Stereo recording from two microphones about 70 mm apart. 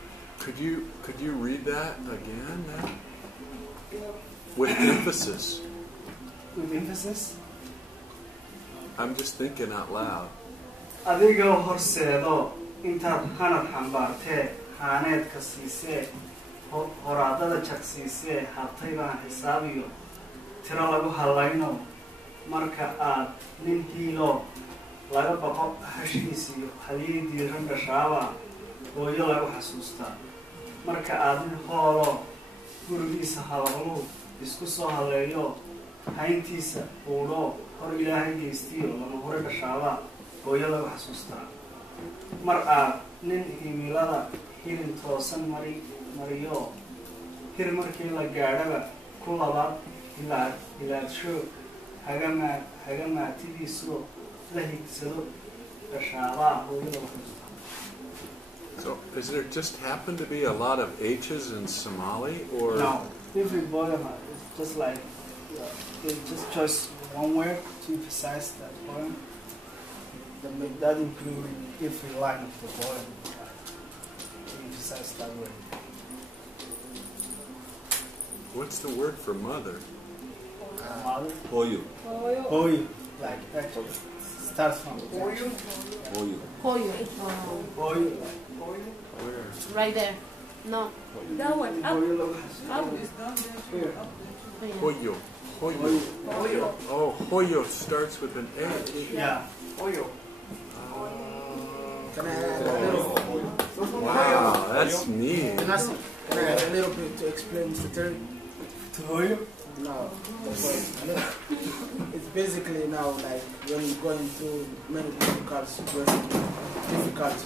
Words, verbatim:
Could you could you read that again? That? With emphasis. With emphasis? I'm just thinking out loud. Adigo horseedo intaad hanad xambaartee haaneedka siisee horaadada jaqsiisee habtay baan xisaabiyo tiro lagu halayno marka aad nin hiilo laga baqo hashiisiyo hadiyadii randa shaaba hooyo lagu xasuustaa marka aad nin hoolo gurigiisa halawlu isku soo haleeyo hayntiisa uudho hor ilaahay geystiyo lama hore dhashaaba hooyo lagu xasuustaa mar aad nin himilada hilin toosan mari mariyo hir markii la gaadhaba ku labaad ilaad ilaadsho hagama hagamaatidiisu la higsado dhashaaba hooyo lagu xasuustaa. So, is there just happen to be a lot of H's in Somali, or no? Every poem is just like yeah, they just chose one word to emphasize that poem. That make that include every line of the poem to emphasize that word. What's the word for mother? Uh, mother. Hoyo. Hoyo. Hoyo. Like actually starts from Hoyo. Hoyo. Hoyo. Hoyo. Where? Right there. No. That one. Up. Up. Here. Hoyo. Hoyo. Hoyo. Oh, Hoyo starts with an A. Yeah. Hoyo. Can I add a little? Wow, that's neat. Can I, can I add a little bit to explain Mister Terry? To Hoyo? No. It's basically now like when you're going through many difficult situations, difficult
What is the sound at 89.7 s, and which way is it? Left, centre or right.
Speech, right.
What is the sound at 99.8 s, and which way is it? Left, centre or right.
Speech, left.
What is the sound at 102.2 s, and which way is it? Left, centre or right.
Speech, right.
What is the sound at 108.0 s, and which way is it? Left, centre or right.
Speech, right.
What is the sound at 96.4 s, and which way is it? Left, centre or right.
Speech, left.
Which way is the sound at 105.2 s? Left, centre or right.
Left.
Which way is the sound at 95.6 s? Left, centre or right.
Left.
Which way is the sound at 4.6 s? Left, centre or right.
Left.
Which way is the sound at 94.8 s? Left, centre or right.
Left.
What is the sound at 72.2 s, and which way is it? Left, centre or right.
Speech, centre.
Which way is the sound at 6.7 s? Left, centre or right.
Centre.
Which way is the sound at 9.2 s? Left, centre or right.
Left.